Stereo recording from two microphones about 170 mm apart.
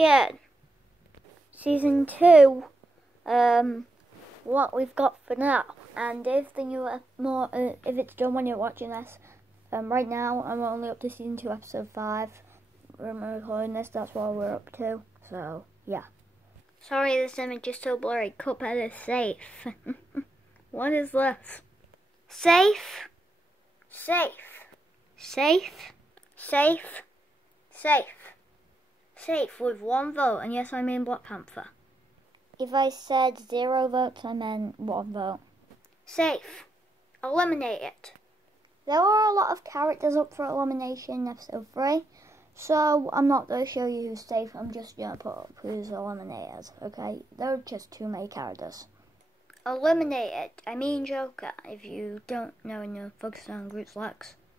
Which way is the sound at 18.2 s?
5° left (ahead or behind).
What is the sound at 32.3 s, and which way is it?
Speech, 25° right (ahead or behind).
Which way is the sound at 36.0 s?
5° left (ahead or behind).